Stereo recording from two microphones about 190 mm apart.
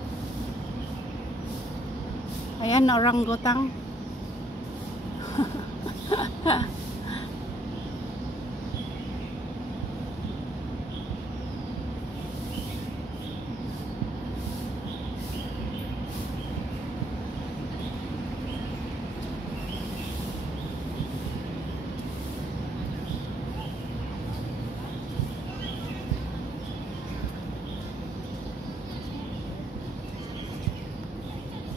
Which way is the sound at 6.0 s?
25° left (ahead or behind).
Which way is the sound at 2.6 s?
20° left (ahead or behind).